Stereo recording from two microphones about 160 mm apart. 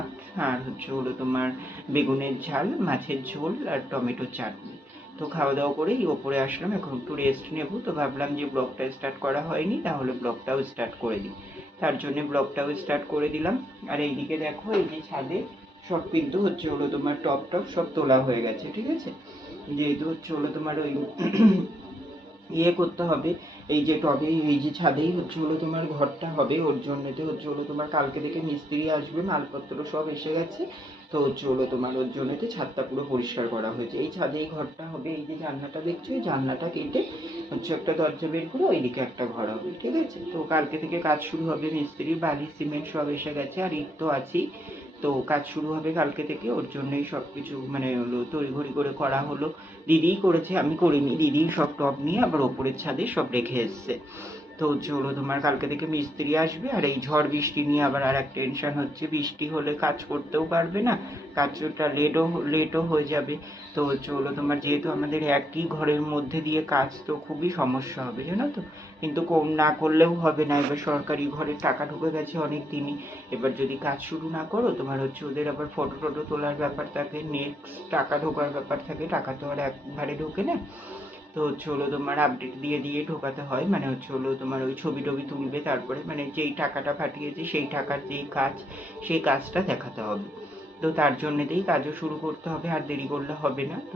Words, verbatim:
আর হচ্ছে হলো তোমার বেগুনের ঝাল, মাছের ঝোল আর টমেটো চাটনি। তো খাওয়া দাওয়া করেই ওপরে আসলাম, এখন একটু রেস্ট নেব। তো ভাবলাম যে ব্লগটা স্টার্ট করা হয়নি, তাহলে ব্লগটাও স্টার্ট করে দিই, তার জন্য ব্লগটাও স্টার্ট করে দিলাম। আর এইদিকে দেখো, এই যে ছাদে সব কিন্তু হচ্ছে হলো তোমার টপ টপ সব তোলা হয়ে গেছে, ঠিক আছে। যেহেতু হচ্ছে হলো তোমার ওই ইয়ে করতে হবে, এই যে টবে এই যে ছাদেই হচ্ছে হলো তোমার ঘরটা হবে, ওর জন্যতে হচ্ছে হলো তোমার কালকে থেকে মিস্ত্রি আসবে, মালপত্র সব এসে গেছে। তো হচ্ছে হলো তোমার ওর জন্যতে ছাদটা পুরো পরিষ্কার করা হয়েছে। এই ছাদেই ঘরটা হবে, এই যে জানলাটা দেখছো, এই জানলাটা কেটে হচ্ছে একটা দরজা বের করে ওইদিকে একটা ঘর হবে, ঠিক আছে। তো কালকে থেকে কাজ শুরু হবে, মিস্ত্রি বালি সিমেন্ট সব এসে গেছে, আর ইট তো আছেই। তো কাজ শুরু হবে কালকে থেকে, ওর জন্যই সব কিছু মানে হলো তড়িঘড়ি করে করা হলো। দিদিই করেছে, আমি করিনি, দিদি সব টব নিয়ে আবার ওপরের ছাদে সব রেখে এসছে। তো হচ্ছে হলো তোমার কালকে থেকে মিস্ত্রি আসবে। আর এই ঝড় বৃষ্টি নিয়ে আবার আর এক টেনশন হচ্ছে, বৃষ্টি হলে কাজ করতেও পারবে না, কাজটা লেটও লেটও হয়ে যাবে। তো হচ্ছে হলো তোমার যেহেতু আমাদের একই ঘরের মধ্যে দিয়ে কাজ, তো খুবই সমস্যা হবে জানো তো। কিন্তু কম না করলেও হবে না, এবার সরকারি ঘরে টাকা ঢুকে গেছে অনেক দিনই, এবার যদি কাজ শুরু না করো তোমার হচ্ছে ওদের আবার ফটো টটো তোলার ব্যাপার থাকে, নেক্সট টাকা ঢোকার ব্যাপার থাকে, টাকা তো আর একবারে ঢোকে না। তো হচ্ছে হলো তোমার আপডেট দিয়ে দিয়ে ঢোকাতে হয়, মানে হচ্ছে হলো তোমার ওই ছবি টবি তুলবে, তারপরে মানে যেই টাকাটা পাঠিয়েছে সেই টাকার যেই কাজ সেই কাজটা দেখাতে হবে। তো তার জন্যতেই কাজও শুরু করতে হবে, আর দেরি করলে হবে না।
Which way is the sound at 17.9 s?
25° right (ahead or behind).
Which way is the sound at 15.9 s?
30° right (ahead or behind).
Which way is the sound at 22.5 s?
20° right (ahead or behind).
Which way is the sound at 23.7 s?
25° right (ahead or behind).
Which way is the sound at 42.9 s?
15° right (ahead or behind).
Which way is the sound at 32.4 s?
25° right (ahead or behind).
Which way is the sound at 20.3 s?
25° right (ahead or behind).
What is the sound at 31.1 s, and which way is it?
Speech, 25° right (ahead or behind).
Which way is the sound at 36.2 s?
25° right (ahead or behind).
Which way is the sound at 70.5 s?
20° right (ahead or behind).